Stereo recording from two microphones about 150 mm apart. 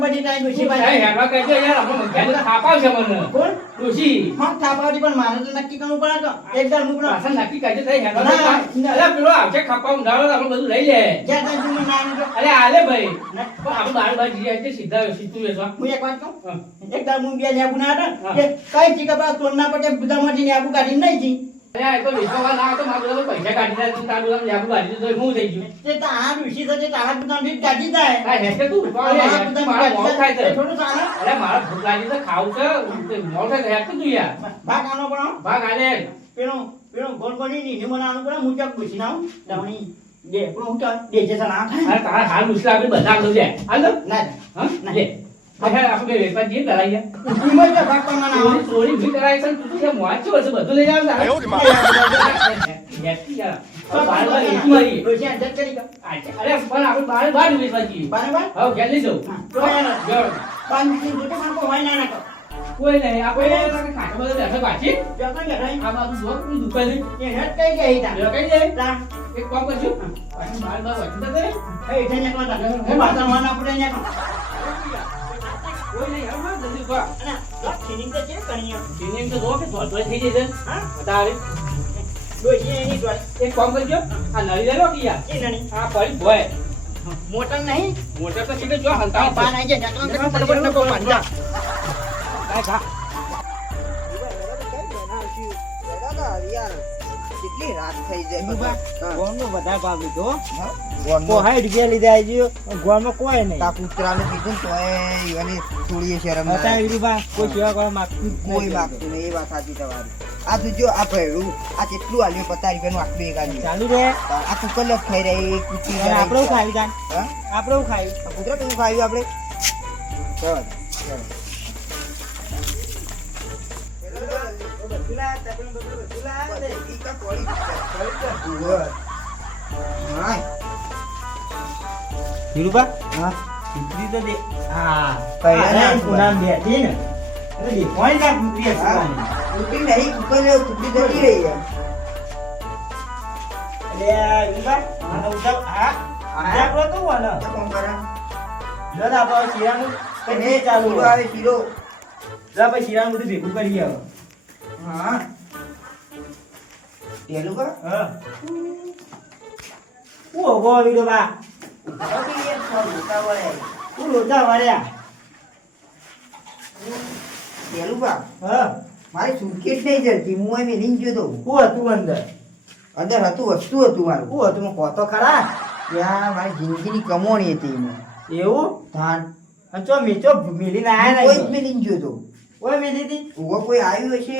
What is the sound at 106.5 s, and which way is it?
Speech, 25° right (ahead or behind).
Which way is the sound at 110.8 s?
Centre (ahead or behind).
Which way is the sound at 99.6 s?
35° right (ahead or behind).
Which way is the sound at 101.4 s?
40° right (ahead or behind).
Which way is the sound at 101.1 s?
20° right (ahead or behind).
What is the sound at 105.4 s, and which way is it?
Speech, centre (ahead or behind).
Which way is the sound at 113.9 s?
15° right (ahead or behind).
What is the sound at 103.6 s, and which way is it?
Speech, 10° right (ahead or behind).